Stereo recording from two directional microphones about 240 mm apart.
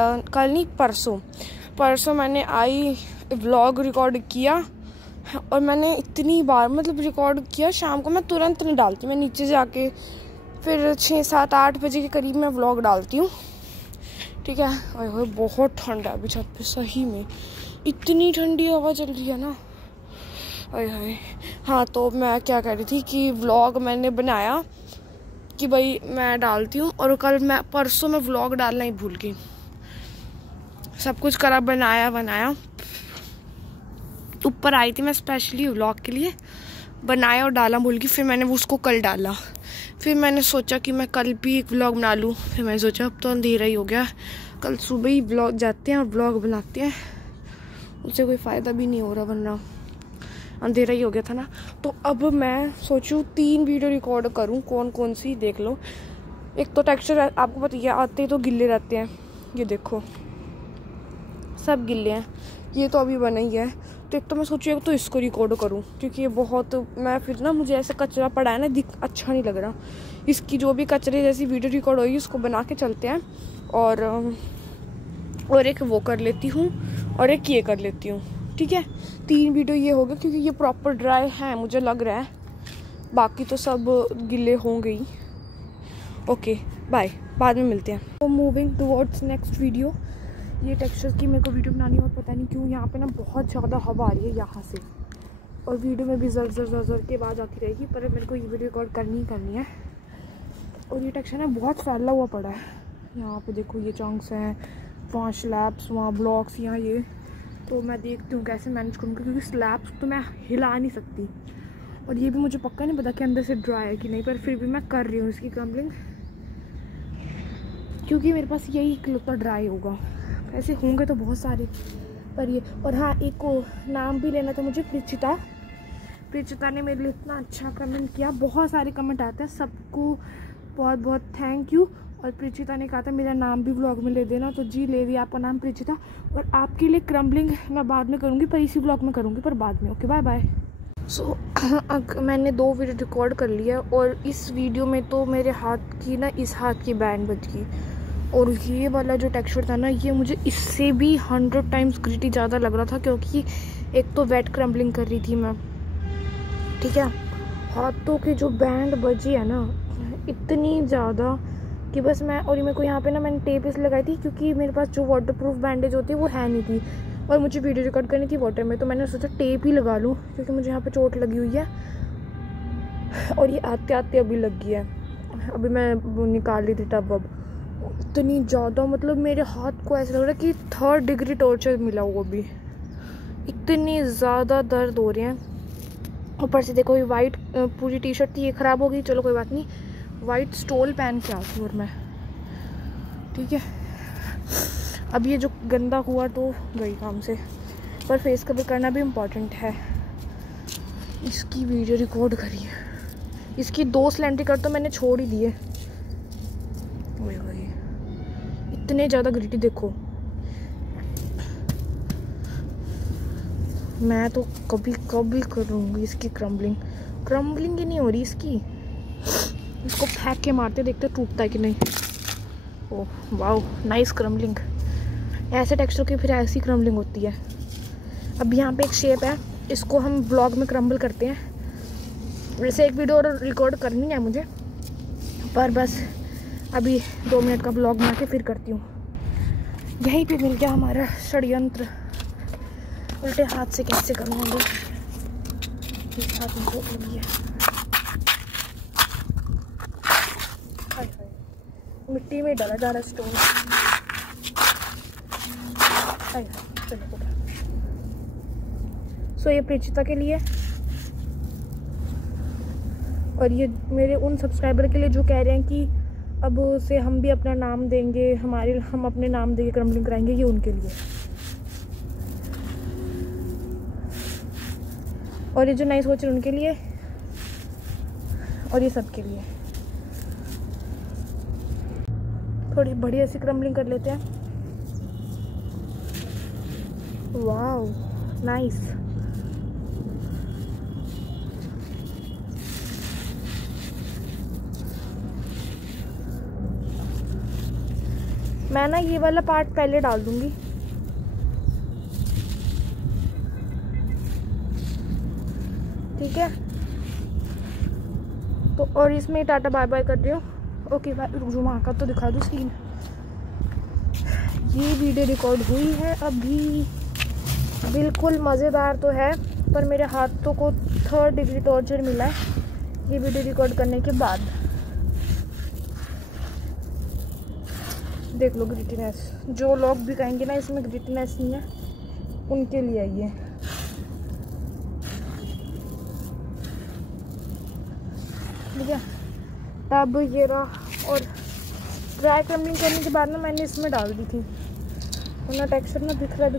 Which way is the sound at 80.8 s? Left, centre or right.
Centre.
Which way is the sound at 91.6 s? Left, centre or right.
Left.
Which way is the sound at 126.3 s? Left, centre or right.
Left.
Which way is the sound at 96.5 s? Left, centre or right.
Left.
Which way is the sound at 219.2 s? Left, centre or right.
Centre.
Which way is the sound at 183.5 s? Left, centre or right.
Centre.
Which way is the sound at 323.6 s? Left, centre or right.
Centre.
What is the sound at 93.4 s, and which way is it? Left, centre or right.
Speech, centre.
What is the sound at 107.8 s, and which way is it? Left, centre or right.
A woman's voice, left.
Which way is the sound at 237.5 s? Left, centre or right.
Centre.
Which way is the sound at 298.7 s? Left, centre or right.
Centre.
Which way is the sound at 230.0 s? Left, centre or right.
Centre.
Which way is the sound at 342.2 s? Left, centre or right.
Centre.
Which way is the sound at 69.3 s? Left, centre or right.
Centre.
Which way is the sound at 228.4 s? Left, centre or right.
Centre.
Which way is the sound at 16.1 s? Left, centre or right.
Centre.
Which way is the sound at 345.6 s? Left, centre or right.
Centre.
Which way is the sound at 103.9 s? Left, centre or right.
Left.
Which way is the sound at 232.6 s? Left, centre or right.
Centre.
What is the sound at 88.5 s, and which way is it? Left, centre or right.
Speech, left.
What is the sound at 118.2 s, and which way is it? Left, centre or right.
A woman's voice, left.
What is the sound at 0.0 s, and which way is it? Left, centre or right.
A woman's voice, centre.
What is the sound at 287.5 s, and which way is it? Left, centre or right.
Speech, centre.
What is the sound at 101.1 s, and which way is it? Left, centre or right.
Speech, left.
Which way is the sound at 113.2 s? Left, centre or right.
Left.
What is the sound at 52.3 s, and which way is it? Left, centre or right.
A woman's voice, centre.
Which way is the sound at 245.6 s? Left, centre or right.
Left.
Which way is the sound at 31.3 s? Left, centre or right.
Centre.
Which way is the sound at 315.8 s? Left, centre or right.
Centre.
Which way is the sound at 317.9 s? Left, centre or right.
Centre.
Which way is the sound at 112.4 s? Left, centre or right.
Left.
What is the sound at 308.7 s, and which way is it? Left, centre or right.
Speech, centre.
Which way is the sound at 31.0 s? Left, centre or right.
Centre.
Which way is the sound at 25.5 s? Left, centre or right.
Right.